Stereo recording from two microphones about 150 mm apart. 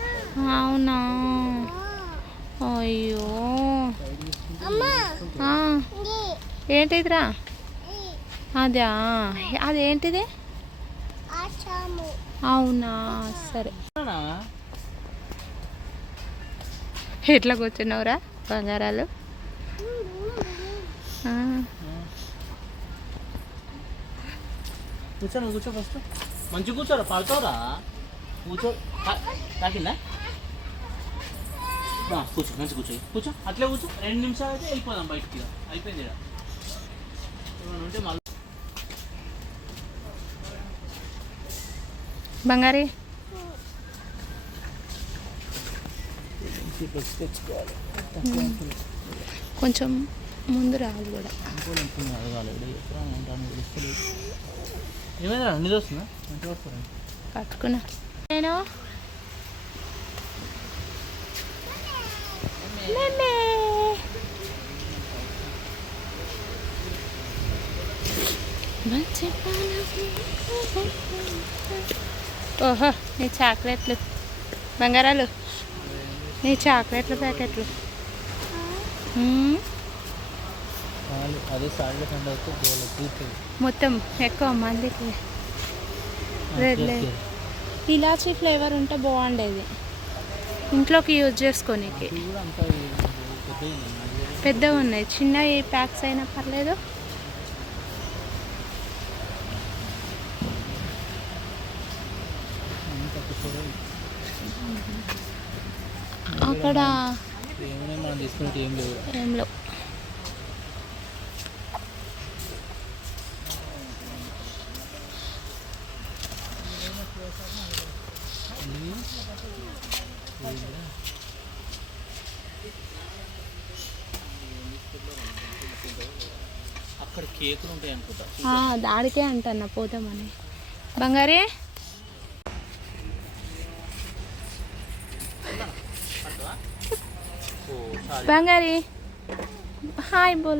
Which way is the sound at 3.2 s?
15° right (ahead or behind).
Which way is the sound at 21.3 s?
5° right (ahead or behind).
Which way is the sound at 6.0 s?
Centre (ahead or behind).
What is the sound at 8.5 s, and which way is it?
Speech, 10° right (ahead or behind).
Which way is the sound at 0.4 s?
10° right (ahead or behind).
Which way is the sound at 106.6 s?
Centre (ahead or behind).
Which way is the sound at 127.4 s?
60° right (ahead or behind).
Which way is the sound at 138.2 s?
10° left (ahead or behind).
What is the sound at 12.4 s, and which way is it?
A woman's voice, 15° right (ahead or behind).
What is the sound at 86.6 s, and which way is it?
Speech, 15° right (ahead or behind).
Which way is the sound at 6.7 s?
10° right (ahead or behind).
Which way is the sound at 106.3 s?
10° left (ahead or behind).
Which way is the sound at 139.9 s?
5° left (ahead or behind).